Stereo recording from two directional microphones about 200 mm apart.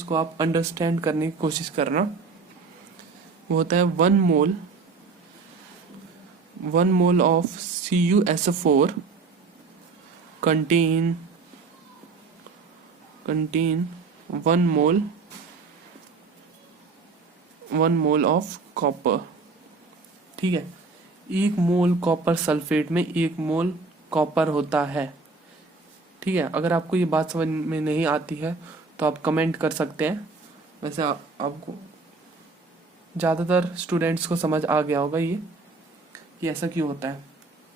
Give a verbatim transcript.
उसको आप अंडरस्टैंड करने की कोशिश करना। वो होता है one mole one mole of C U S O four contain contain one mole one mole of copper. ठीक है, एक मोल कॉपर सल्फेट में एक मोल कॉपर होता है। ठीक है, अगर आपको ये बात समझ में नहीं आती है तो आप कमेंट कर सकते हैं। वैसे आ, आपको ज़्यादातर स्टूडेंट्स को समझ आ गया होगा ये कि ऐसा क्यों होता है।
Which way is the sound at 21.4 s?
10° right (ahead or behind).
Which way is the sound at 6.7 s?
45° right (ahead or behind).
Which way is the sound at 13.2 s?
40° right (ahead or behind).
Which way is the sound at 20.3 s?
25° right (ahead or behind).